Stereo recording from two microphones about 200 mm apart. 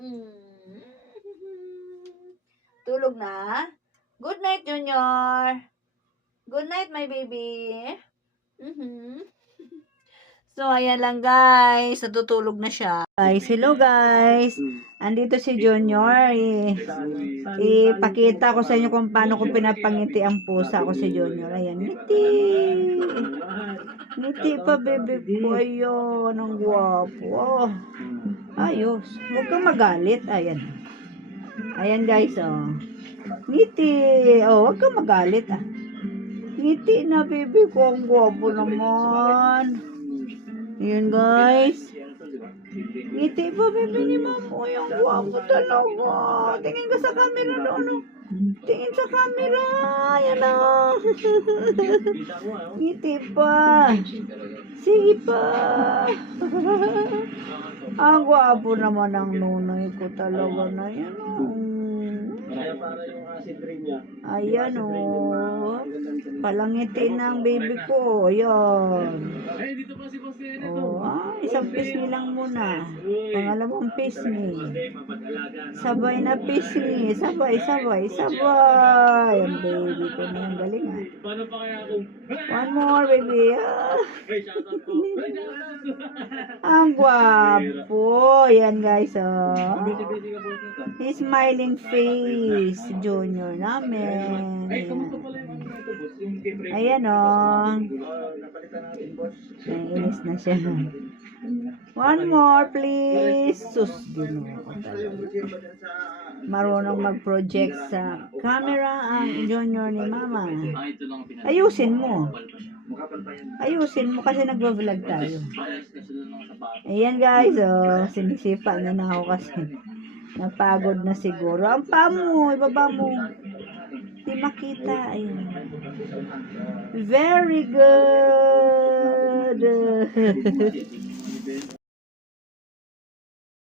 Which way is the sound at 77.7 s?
40° right (ahead or behind).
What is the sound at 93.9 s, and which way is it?
Speech, 55° right (ahead or behind).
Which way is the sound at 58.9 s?
50° right (ahead or behind).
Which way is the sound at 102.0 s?
30° right (ahead or behind).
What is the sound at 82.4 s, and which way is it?
A woman's voice, 50° right (ahead or behind).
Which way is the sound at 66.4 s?
60° right (ahead or behind).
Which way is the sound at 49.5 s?
60° right (ahead or behind).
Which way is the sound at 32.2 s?
60° right (ahead or behind).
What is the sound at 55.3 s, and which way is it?
Music, 55° right (ahead or behind).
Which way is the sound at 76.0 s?
30° right (ahead or behind).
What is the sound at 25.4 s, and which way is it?
A man's voice, 50° right (ahead or behind).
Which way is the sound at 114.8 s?
50° right (ahead or behind).